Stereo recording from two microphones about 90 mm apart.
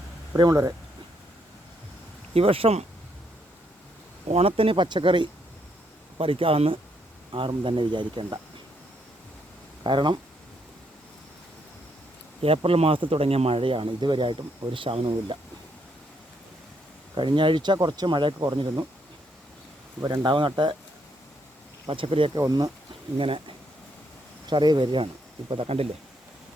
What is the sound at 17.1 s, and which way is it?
Speech, 65° right (ahead or behind).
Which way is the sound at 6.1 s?
90° right.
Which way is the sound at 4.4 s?
90° right.